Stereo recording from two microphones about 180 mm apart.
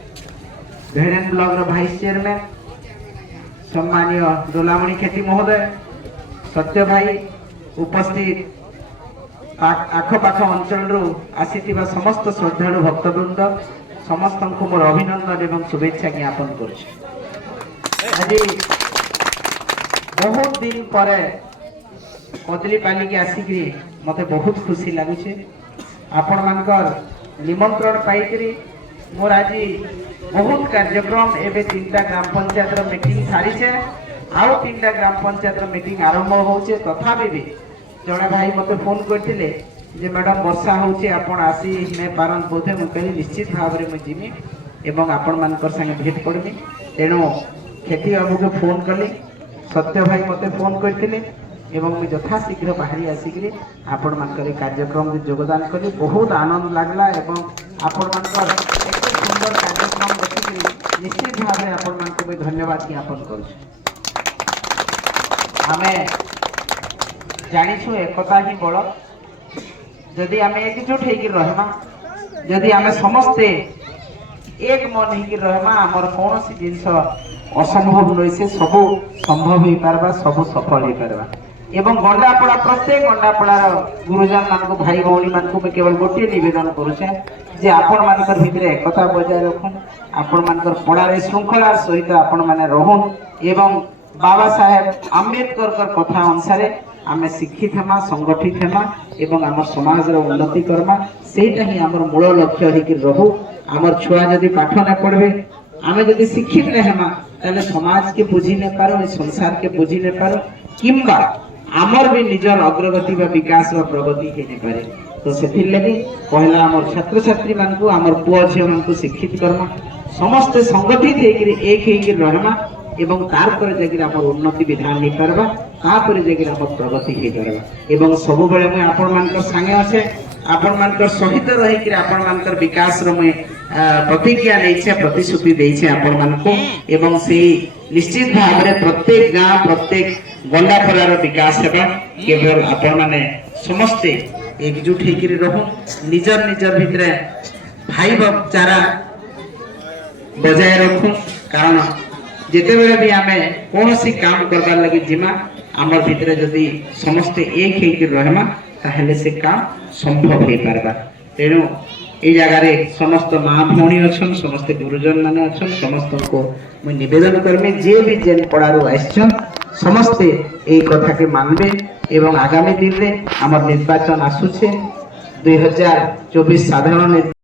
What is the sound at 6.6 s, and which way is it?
A man's voice, 40° right (ahead or behind).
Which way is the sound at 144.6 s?
70° right (ahead or behind).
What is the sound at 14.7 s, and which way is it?
A man's voice, 40° right (ahead or behind).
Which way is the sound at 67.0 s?
20° right (ahead or behind).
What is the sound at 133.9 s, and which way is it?
A man's voice, 70° right (ahead or behind).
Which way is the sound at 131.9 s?
65° right (ahead or behind).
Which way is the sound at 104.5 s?
40° right (ahead or behind).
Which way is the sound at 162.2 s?
45° right (ahead or behind).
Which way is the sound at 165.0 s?
50° right (ahead or behind).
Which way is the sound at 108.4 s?
40° right (ahead or behind).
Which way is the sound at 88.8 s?
35° right (ahead or behind).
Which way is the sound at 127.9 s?
40° right (ahead or behind).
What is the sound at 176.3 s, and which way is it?
Speech, 35° right (ahead or behind).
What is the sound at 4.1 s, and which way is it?
A man's voice, 40° right (ahead or behind).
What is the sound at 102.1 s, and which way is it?
A man's voice, 40° right (ahead or behind).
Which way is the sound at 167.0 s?
75° right (ahead or behind).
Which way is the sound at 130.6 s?
55° right (ahead or behind).